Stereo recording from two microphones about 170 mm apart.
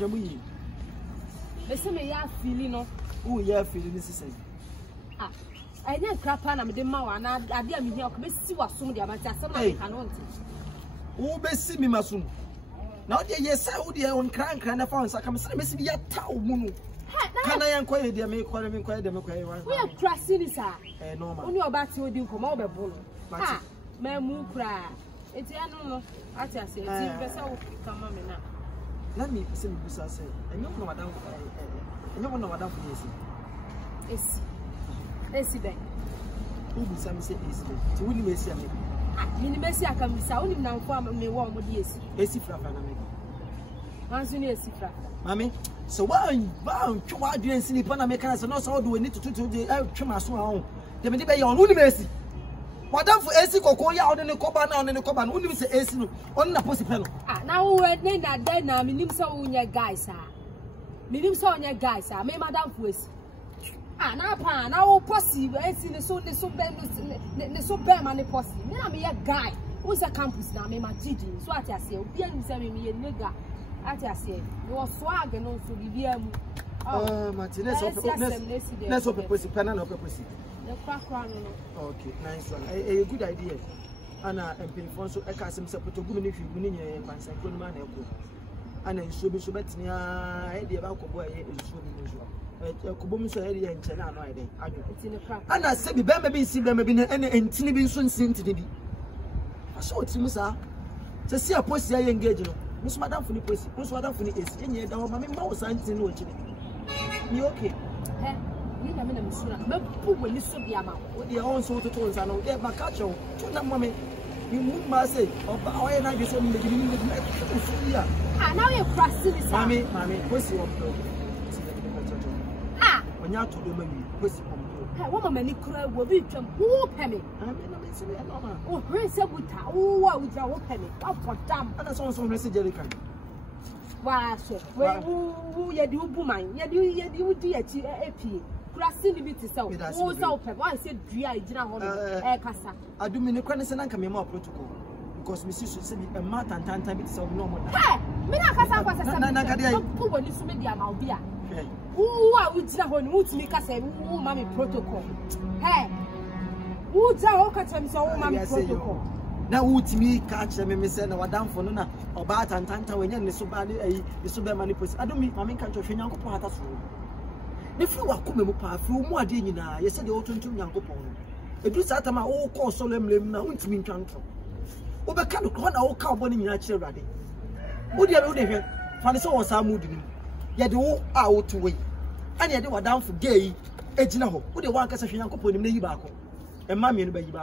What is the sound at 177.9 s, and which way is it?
Speech, 5° right (ahead or behind).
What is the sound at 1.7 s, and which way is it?
Speech, 10° right (ahead or behind).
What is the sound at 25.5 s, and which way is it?
Speech, 10° right (ahead or behind).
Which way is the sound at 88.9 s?
Centre (ahead or behind).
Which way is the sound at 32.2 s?
Centre (ahead or behind).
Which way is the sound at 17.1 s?
20° right (ahead or behind).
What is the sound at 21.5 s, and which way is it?
Speech, 15° right (ahead or behind).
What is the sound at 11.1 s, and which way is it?
A man's voice, centre (ahead or behind).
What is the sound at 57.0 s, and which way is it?
A woman's voice, 10° right (ahead or behind).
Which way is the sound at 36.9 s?
Centre (ahead or behind).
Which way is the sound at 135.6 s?
15° right (ahead or behind).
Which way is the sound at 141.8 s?
Centre (ahead or behind).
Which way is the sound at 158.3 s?
Centre (ahead or behind).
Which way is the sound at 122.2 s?
65° right (ahead or behind).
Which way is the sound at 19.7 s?
15° right (ahead or behind).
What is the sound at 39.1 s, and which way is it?
Speech, 15° right (ahead or behind).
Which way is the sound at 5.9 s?
10° right (ahead or behind).